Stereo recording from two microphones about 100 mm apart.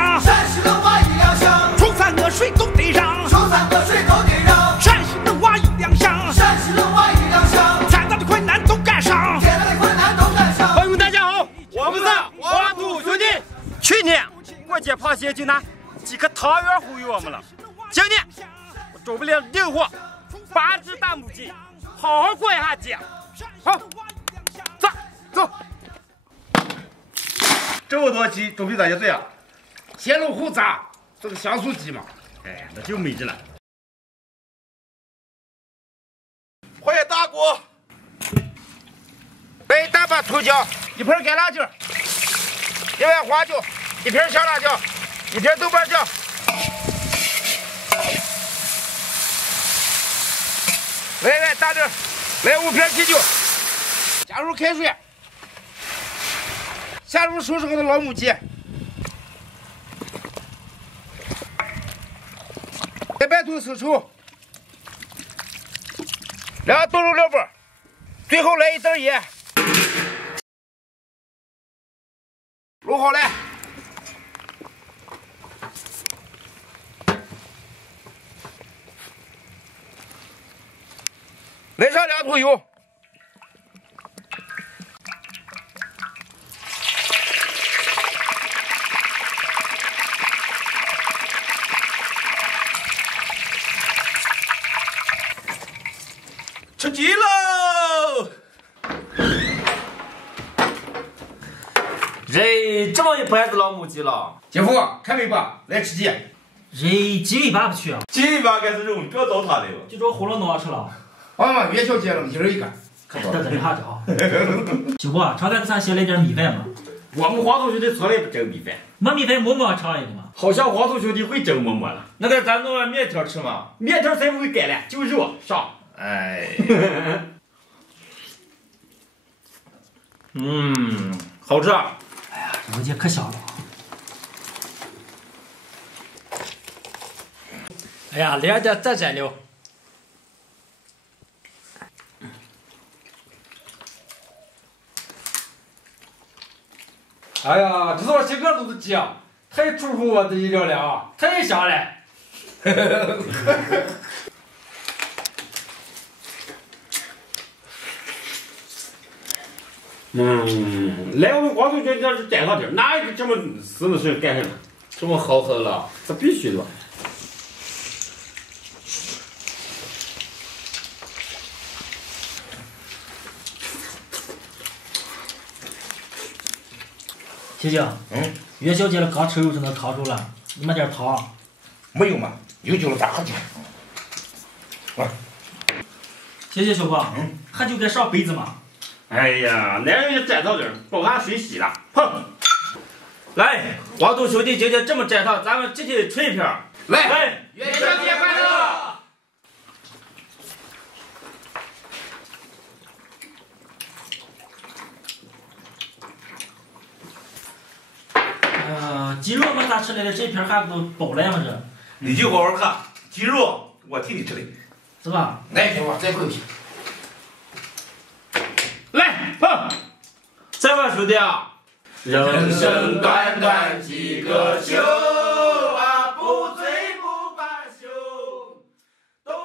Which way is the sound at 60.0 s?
10° left (ahead or behind).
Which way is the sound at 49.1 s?
5° right (ahead or behind).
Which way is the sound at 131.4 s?
5° left (ahead or behind).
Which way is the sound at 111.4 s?
5° left (ahead or behind).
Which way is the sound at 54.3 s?
Centre (ahead or behind).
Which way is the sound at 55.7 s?
Centre (ahead or behind).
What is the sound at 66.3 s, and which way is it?
Speech, 5° left (ahead or behind).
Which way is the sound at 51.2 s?
10° left (ahead or behind).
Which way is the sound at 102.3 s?
20° left (ahead or behind).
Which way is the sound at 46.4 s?
5° left (ahead or behind).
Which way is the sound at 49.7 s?
Centre (ahead or behind).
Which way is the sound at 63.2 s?
10° left (ahead or behind).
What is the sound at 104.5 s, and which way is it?
Speech, centre (ahead or behind).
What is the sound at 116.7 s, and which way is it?
A man's voice, 10° left (ahead or behind).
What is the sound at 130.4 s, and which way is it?
A man's voice, centre (ahead or behind).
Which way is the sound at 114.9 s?
10° right (ahead or behind).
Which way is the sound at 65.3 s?
15° right (ahead or behind).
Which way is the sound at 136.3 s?
Centre (ahead or behind).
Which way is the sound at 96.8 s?
Centre (ahead or behind).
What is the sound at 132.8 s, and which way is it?
Speech, 15° left (ahead or behind).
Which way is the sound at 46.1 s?
10° right (ahead or behind).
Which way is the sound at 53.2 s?
5° right (ahead or behind).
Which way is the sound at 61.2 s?
15° left (ahead or behind).